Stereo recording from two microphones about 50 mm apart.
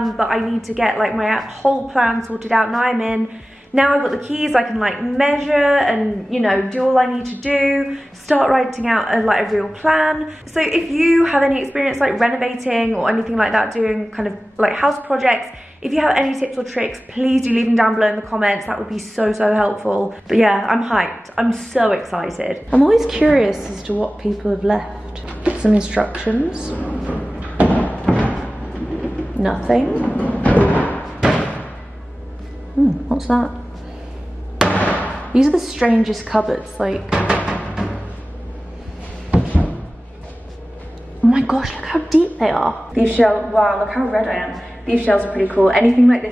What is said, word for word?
but I need to get like my whole plan sorted out. Now I'm in. Now I've got the keys, I can like measure and, you know, do all I need to do, start writing out a, like a real plan. So if you have any experience like renovating or anything like that, doing kind of like house projects, if you have any tips or tricks, please do leave them down below in the comments. That would be so, so helpful. But yeah, I'm hyped. I'm so excited. I'm always curious as to what people have left. Some instructions. Nothing. Hmm, what's that? These are the strangest cupboards, like... Oh my gosh, look how deep they are. These shelves, wow, look how red I am. These shelves are pretty cool. Anything like this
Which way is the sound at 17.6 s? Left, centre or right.
Centre.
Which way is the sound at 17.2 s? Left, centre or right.
Right.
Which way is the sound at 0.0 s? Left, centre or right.
Centre.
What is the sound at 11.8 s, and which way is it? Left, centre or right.
A woman's voice, centre.